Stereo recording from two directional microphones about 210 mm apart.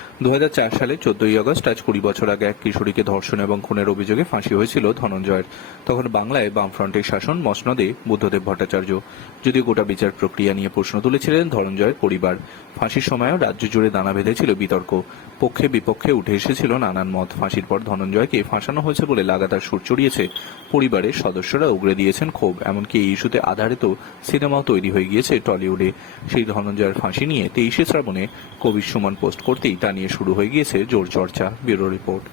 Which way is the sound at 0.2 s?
50° left (ahead or behind).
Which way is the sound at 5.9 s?
50° left (ahead or behind).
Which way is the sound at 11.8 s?
50° left (ahead or behind).